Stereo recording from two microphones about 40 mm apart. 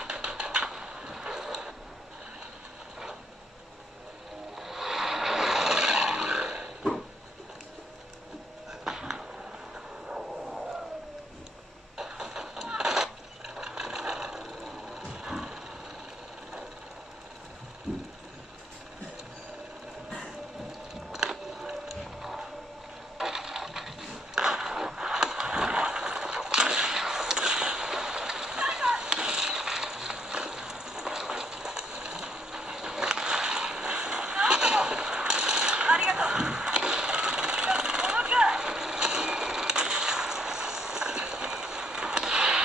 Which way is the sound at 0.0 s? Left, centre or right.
Right.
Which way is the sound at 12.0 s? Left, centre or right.
Centre.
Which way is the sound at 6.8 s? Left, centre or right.
Centre.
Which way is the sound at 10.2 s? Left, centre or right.
Centre.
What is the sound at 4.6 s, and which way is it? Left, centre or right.
Vehicle, centre.